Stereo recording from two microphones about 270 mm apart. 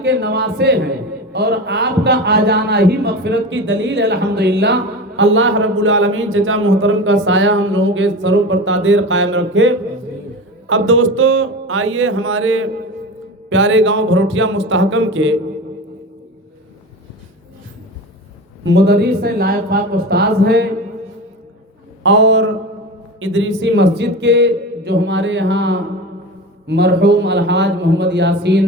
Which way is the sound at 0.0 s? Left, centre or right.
Right.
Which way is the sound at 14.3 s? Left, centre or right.
Right.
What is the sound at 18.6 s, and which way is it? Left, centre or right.
Speech, right.